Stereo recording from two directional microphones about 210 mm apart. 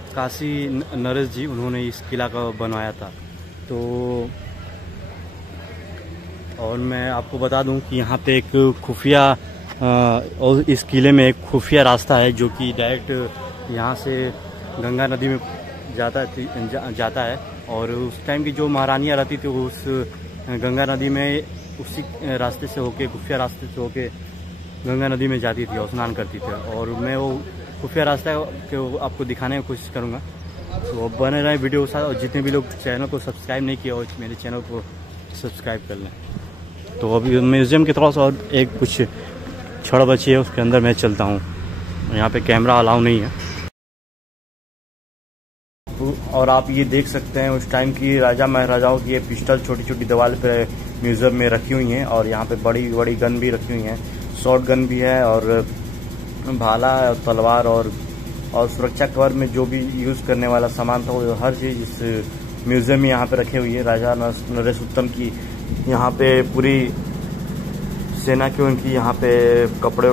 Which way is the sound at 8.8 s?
Centre (ahead or behind).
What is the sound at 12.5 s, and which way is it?
A man's voice, 30° left (ahead or behind).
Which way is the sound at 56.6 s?
15° left (ahead or behind).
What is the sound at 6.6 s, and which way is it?
A man's voice, 15° left (ahead or behind).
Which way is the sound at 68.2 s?
5° left (ahead or behind).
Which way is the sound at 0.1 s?
5° left (ahead or behind).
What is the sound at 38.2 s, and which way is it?
Speech, 15° right (ahead or behind).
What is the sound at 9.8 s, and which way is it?
Speech, 30° right (ahead or behind).